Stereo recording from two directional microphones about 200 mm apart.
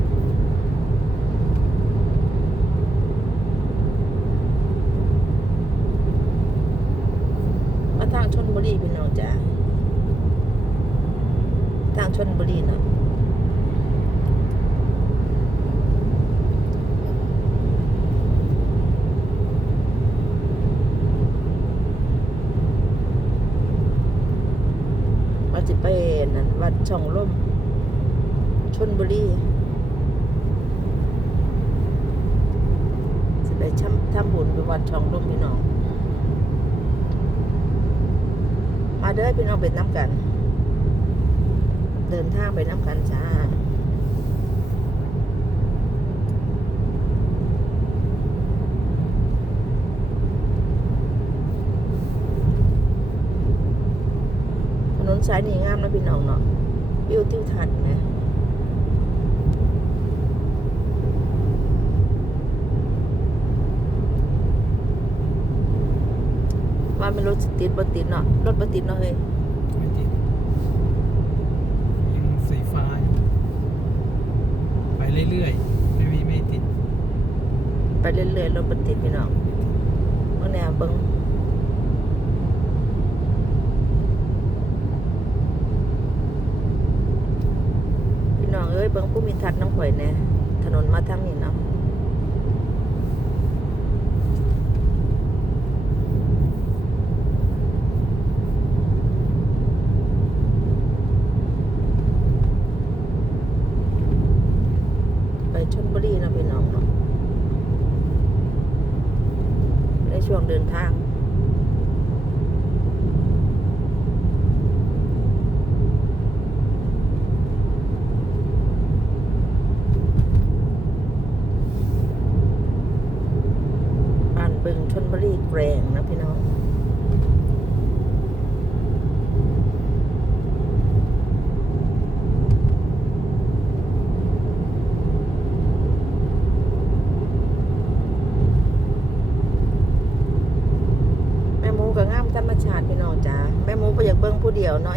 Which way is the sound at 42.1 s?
15° right (ahead or behind).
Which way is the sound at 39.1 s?
20° right (ahead or behind).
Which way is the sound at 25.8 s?
20° right (ahead or behind).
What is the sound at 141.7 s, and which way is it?
Vehicle, 20° right (ahead or behind).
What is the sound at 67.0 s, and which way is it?
Speech, 10° right (ahead or behind).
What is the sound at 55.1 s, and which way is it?
Speech, 20° right (ahead or behind).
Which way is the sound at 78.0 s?
10° right (ahead or behind).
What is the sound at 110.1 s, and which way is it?
Speech, 10° right (ahead or behind).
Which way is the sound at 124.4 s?
10° right (ahead or behind).